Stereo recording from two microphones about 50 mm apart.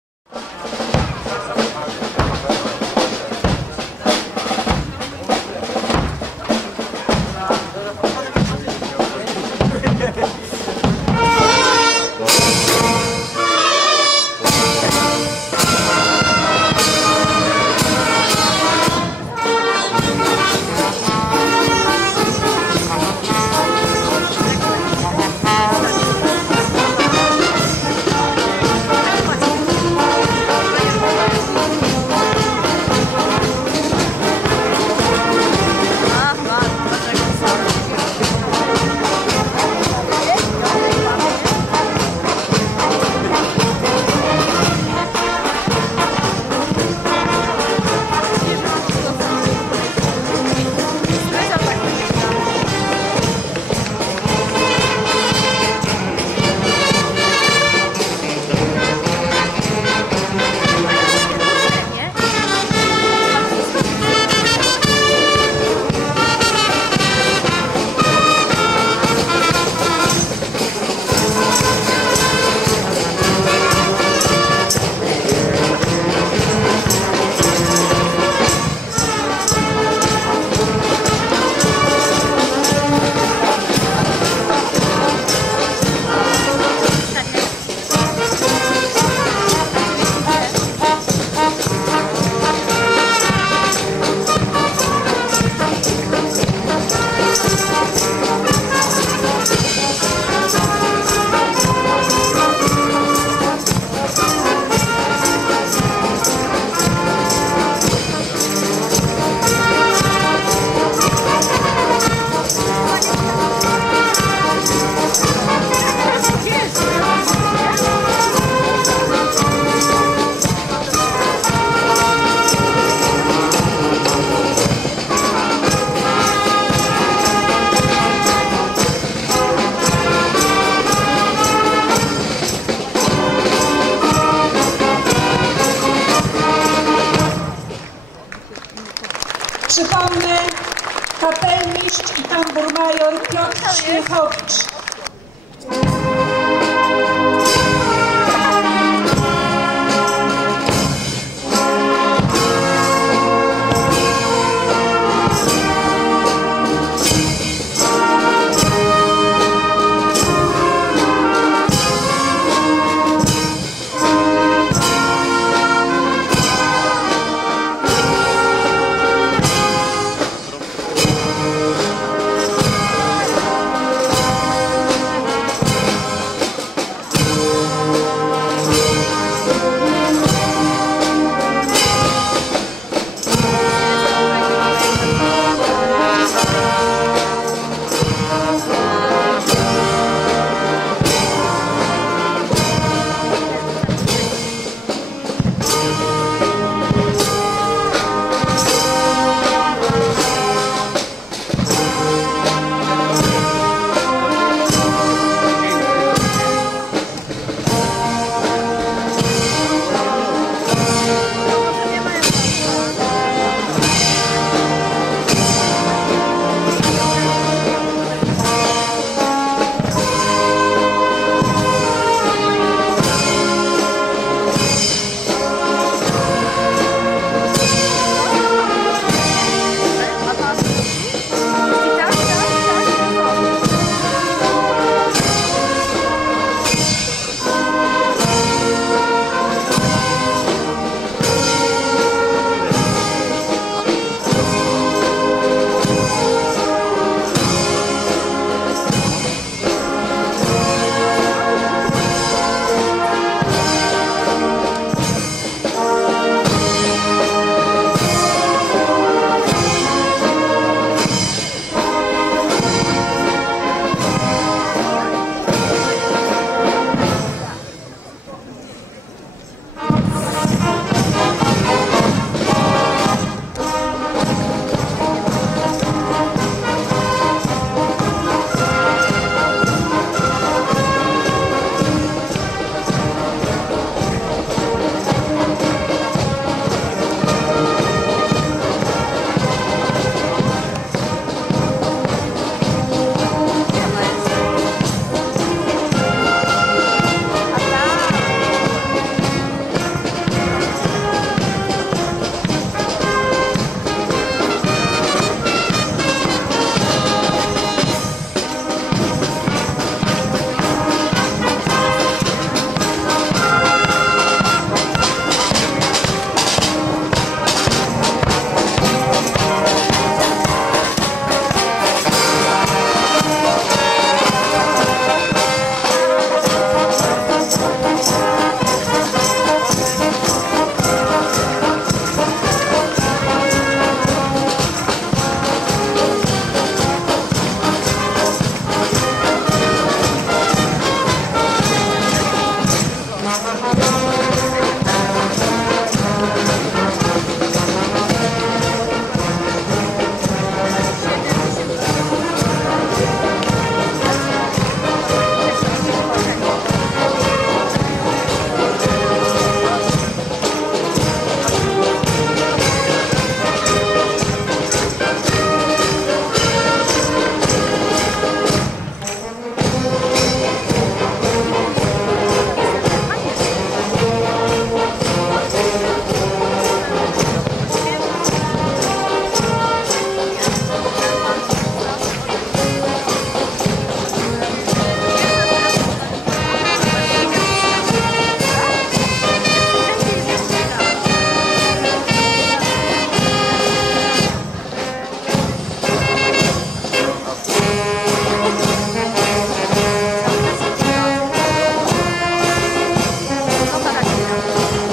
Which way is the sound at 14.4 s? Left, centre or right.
Centre.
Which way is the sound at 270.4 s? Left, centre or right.
Centre.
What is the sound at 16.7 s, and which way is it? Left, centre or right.
Music, centre.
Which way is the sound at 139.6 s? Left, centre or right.
Right.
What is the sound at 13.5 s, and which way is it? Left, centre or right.
Music, centre.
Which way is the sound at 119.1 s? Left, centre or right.
Centre.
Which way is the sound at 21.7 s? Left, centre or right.
Right.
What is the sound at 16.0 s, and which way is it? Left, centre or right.
Bagpipes, centre.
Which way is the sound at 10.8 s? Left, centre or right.
Centre.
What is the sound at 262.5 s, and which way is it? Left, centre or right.
Music, centre.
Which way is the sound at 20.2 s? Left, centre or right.
Centre.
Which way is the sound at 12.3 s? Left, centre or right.
Centre.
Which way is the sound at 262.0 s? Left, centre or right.
Right.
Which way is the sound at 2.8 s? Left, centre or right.
Centre.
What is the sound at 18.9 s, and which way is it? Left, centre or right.
Music, right.